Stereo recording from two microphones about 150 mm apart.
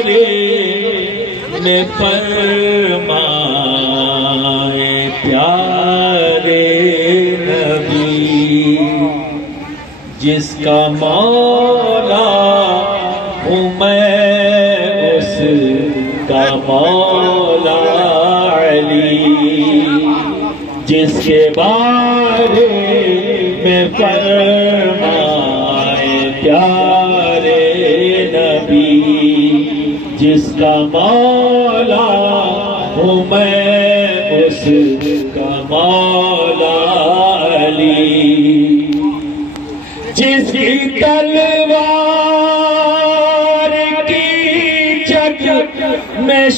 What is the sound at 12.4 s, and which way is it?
Mantra, 50° right (ahead or behind).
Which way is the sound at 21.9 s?
55° right (ahead or behind).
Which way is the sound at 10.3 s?
55° right (ahead or behind).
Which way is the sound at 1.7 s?
45° right (ahead or behind).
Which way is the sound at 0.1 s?
50° right (ahead or behind).